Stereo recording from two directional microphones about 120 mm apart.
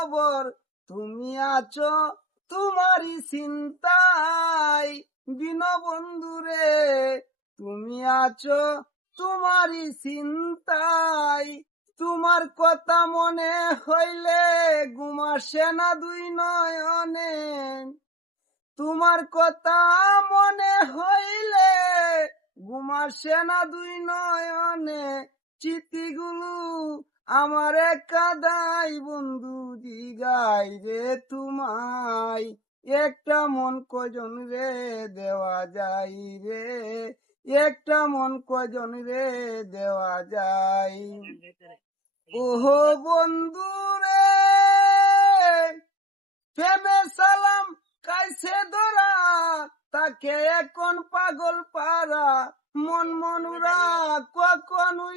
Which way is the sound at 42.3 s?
50° left (ahead or behind).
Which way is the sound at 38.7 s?
55° left (ahead or behind).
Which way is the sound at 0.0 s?
50° left (ahead or behind).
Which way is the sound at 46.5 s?
50° left (ahead or behind).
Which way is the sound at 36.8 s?
50° left (ahead or behind).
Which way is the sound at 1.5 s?
60° left (ahead or behind).